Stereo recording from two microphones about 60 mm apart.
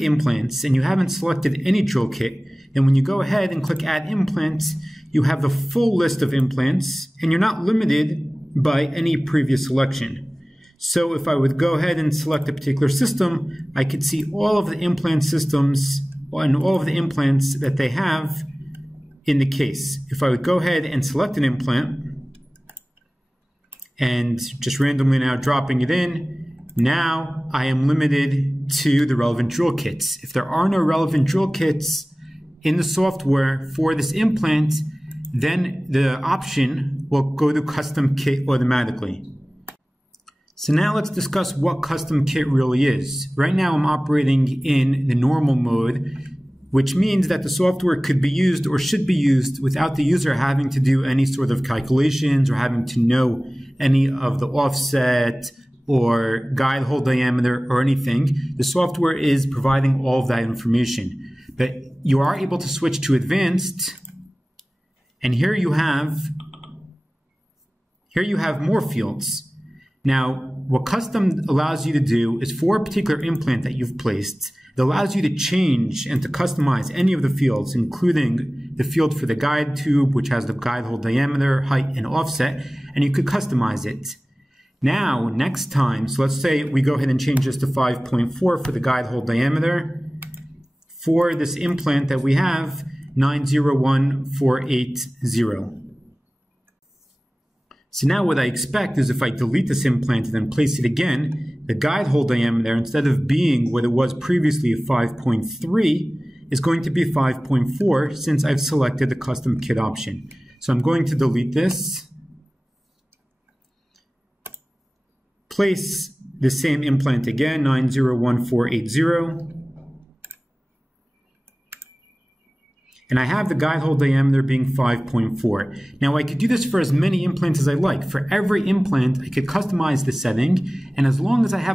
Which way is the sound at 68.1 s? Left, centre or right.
Centre.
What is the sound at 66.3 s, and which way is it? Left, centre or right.
Clicking, centre.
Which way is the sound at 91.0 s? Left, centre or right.
Centre.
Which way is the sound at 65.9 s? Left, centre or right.
Centre.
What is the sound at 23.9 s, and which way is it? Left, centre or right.
A man's voice, centre.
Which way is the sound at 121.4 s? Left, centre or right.
Right.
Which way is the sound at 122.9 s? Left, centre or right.
Centre.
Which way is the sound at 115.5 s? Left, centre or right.
Centre.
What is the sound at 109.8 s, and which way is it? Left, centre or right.
Speech, centre.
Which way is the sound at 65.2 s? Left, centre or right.
Centre.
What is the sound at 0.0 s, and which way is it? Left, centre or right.
Speech, centre.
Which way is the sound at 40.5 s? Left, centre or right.
Centre.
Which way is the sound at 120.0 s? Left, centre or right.
Right.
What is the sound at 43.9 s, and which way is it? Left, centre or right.
Speech, centre.